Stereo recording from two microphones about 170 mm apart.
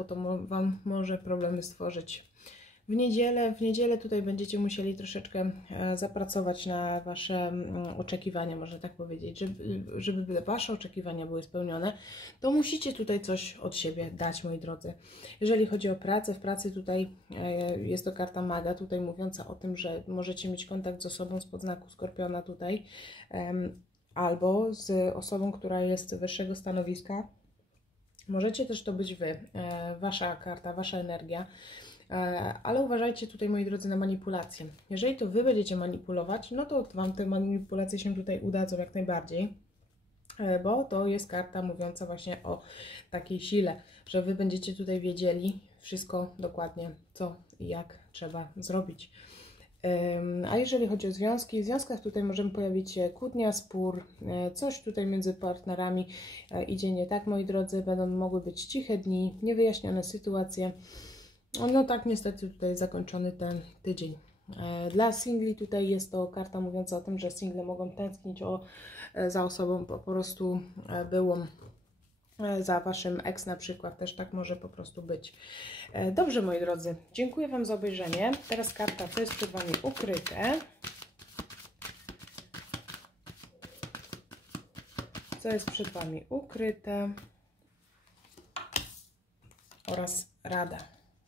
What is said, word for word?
to Wam może problemy stworzyć. W niedzielę, w niedzielę tutaj będziecie musieli troszeczkę zapracować na Wasze oczekiwania, można tak powiedzieć, żeby, żeby Wasze oczekiwania były spełnione, to musicie tutaj coś od siebie dać, moi drodzy. Jeżeli chodzi o pracę, w pracy tutaj jest to karta maga, tutaj mówiąca o tym, że możecie mieć kontakt z osobą z podznaku Skorpiona tutaj, albo z osobą, która jest z wyższego stanowiska. Możecie też to być Wy, Wasza karta, Wasza energia. Ale uważajcie tutaj, moi drodzy, na manipulacje. Jeżeli to Wy będziecie manipulować, no to Wam te manipulacje się tutaj udadzą jak najbardziej, bo to jest karta mówiąca właśnie o takiej sile, że Wy będziecie tutaj wiedzieli wszystko dokładnie, co i jak trzeba zrobić. A jeżeli chodzi o związki, w związkach tutaj możemy pojawić się kłótnia, spór, coś tutaj między partnerami idzie nie tak, moi drodzy, będą mogły być ciche dni, niewyjaśnione sytuacje. No tak niestety tutaj zakończony ten tydzień. Dla singli tutaj jest to karta mówiąca o tym, że single mogą tęsknić o, za osobą po prostu byłą, za Waszym ex na przykład, też tak może po prostu być. Dobrze, moi drodzy, dziękuję Wam za obejrzenie. Teraz karta, co jest przed Wami ukryte. Co jest przed Wami ukryte oraz rada.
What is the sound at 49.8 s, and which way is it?
Speech, 35° left (ahead or behind).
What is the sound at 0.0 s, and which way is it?
Speech, 35° left (ahead or behind).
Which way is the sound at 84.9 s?
20° left (ahead or behind).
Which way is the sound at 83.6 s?
20° left (ahead or behind).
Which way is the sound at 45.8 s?
30° left (ahead or behind).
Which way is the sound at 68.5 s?
10° left (ahead or behind).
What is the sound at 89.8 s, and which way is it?
Speech, 35° left (ahead or behind).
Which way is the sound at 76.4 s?
5° left (ahead or behind).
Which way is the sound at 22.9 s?
30° left (ahead or behind).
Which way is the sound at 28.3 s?
30° left (ahead or behind).